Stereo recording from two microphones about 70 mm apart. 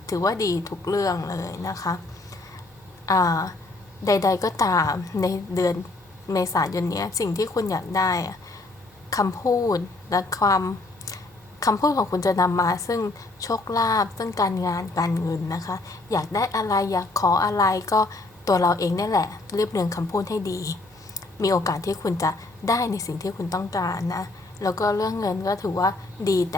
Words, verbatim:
ถือว่าดีทุกเรื่องเลยนะคะอ่าใดๆก็ตามในเดือนเมษายนนี้สิ่งที่คุณอยากได้คำพูดและความคำพูดของคุณจะนำมาซึ่งโชคลาภซึ่งการงานการเงินนะคะอยากได้อะไรอยากขออะไรก็ตัวเราเองนี่แหละเรียบเรียงคำพูดให้ดีมีโอกาสที่คุณจะได้ในสิ่งที่คุณต้องการนะแล้วก็เรื่องเงินก็ถือว่าดีแต่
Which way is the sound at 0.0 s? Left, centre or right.
Left.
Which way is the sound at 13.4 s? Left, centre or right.
Left.